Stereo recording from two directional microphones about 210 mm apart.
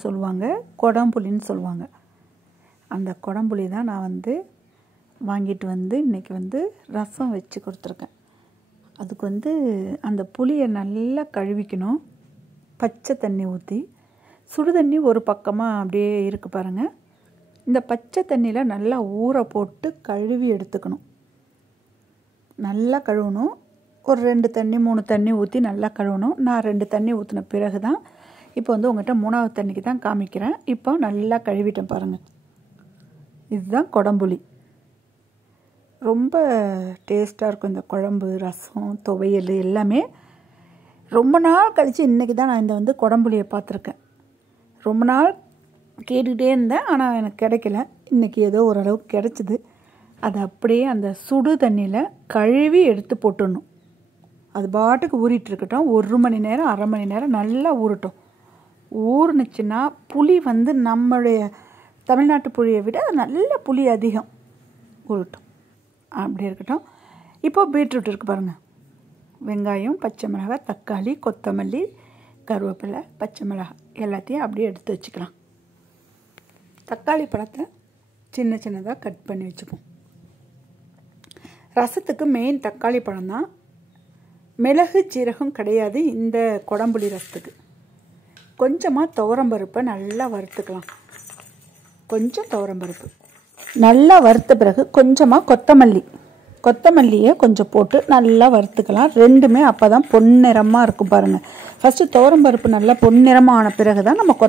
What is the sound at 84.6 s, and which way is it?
A woman's voice, 10° right (ahead or behind).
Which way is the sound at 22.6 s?
15° right (ahead or behind).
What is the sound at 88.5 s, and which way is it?
A woman's voice, 10° right (ahead or behind).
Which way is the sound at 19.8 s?
20° right (ahead or behind).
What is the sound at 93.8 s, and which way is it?
A woman's voice, 20° right (ahead or behind).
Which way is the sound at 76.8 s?
10° right (ahead or behind).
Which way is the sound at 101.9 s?
25° right (ahead or behind).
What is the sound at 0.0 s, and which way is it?
Speech, 5° right (ahead or behind).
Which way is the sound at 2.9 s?
10° right (ahead or behind).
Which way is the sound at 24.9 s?
5° left (ahead or behind).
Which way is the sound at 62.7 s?
10° right (ahead or behind).